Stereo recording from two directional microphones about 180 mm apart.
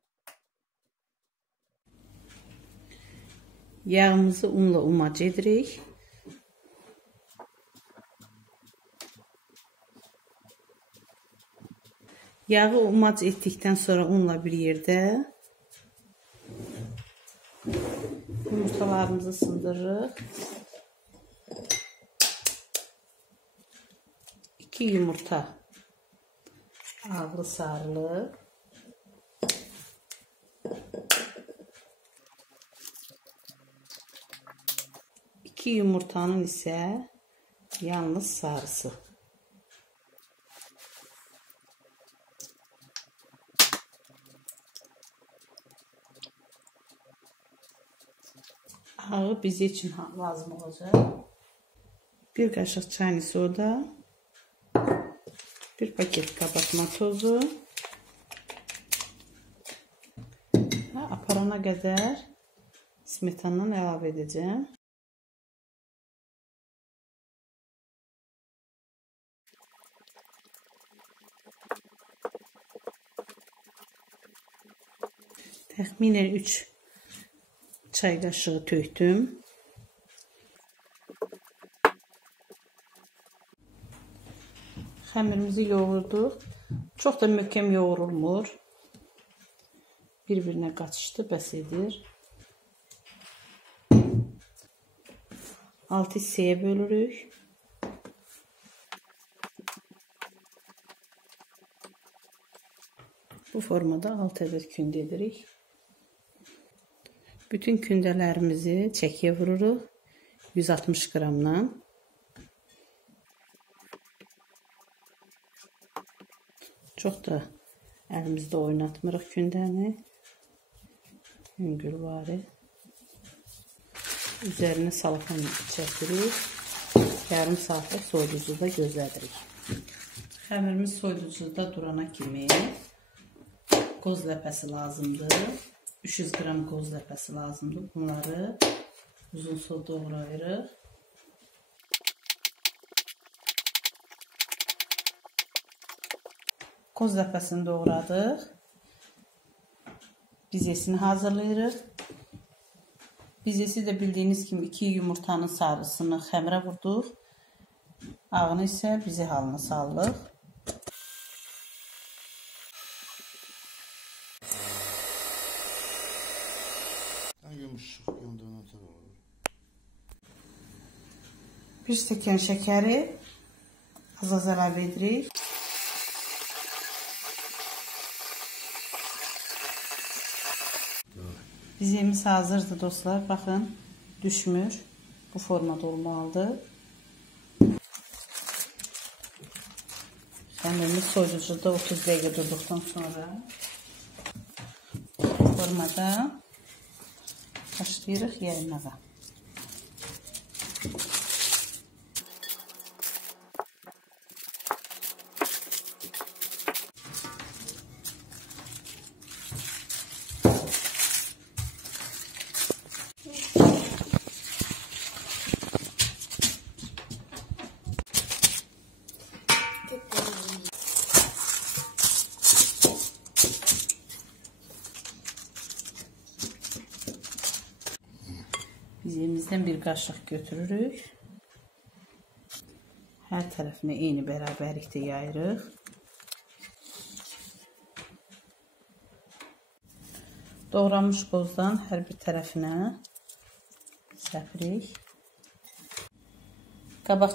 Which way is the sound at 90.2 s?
30° right (ahead or behind).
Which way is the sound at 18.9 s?
30° right (ahead or behind).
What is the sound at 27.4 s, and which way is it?
Speech, 30° right (ahead or behind).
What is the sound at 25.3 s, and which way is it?
Speech, 30° right (ahead or behind).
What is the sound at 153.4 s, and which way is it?
A woman's voice, 30° right (ahead or behind).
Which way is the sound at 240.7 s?
20° right (ahead or behind).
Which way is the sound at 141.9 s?
Centre (ahead or behind).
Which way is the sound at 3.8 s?
55° right (ahead or behind).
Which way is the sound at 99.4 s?
Centre (ahead or behind).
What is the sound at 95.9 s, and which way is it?
Speech, 40° right (ahead or behind).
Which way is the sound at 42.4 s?
Centre (ahead or behind).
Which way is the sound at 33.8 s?
Centre (ahead or behind).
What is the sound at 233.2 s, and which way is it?
Speech, 20° right (ahead or behind).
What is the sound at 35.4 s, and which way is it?
Speech, 35° right (ahead or behind).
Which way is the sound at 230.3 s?
25° right (ahead or behind).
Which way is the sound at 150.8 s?
25° right (ahead or behind).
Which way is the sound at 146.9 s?
20° right (ahead or behind).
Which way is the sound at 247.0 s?
25° right (ahead or behind).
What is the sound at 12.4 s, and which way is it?
Speech, 50° right (ahead or behind).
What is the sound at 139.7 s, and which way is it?
A man's voice, 45° right (ahead or behind).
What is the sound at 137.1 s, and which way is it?
A man's voice, 45° right (ahead or behind).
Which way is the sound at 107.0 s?
60° right (ahead or behind).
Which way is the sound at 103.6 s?
55° right (ahead or behind).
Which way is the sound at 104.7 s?
35° right (ahead or behind).